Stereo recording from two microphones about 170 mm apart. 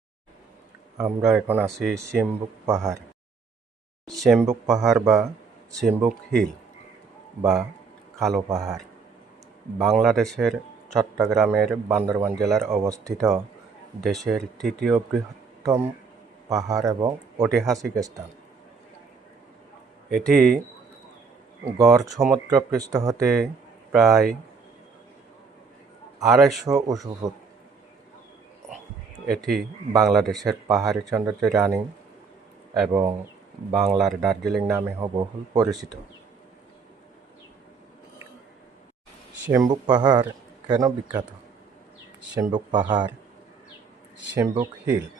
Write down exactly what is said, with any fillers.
আমরা এখন আছি চিম্বুক পাহাড়। চিম্বুক পাহাড় বা চিম্বুক হিল বা কালো পাহাড় বাংলাদেশের চট্টগ্রামের বান্দরবান জেলার অবস্থিত দেশের তৃতীয় বৃহত্তম পাহাড় এবং ঐতিহাসিক স্থান। এটি গড় সমুদ্রপৃষ্ঠ হতে প্রায় আড়াইশো উঁচু ফুট। এটি বাংলাদেশের পাহাড়ি সৌন্দর্যের রানী এবং বাংলার দার্জিলিং নামে বহুল পরিচিত। চিম্বুক পাহাড় কেন বিখ্যাত? চিম্বুক পাহাড়, চিম্বুক হিল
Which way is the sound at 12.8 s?
20° right (ahead or behind).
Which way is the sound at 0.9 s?
5° right (ahead or behind).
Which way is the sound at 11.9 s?
15° right (ahead or behind).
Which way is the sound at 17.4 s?
Centre (ahead or behind).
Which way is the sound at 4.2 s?
Centre (ahead or behind).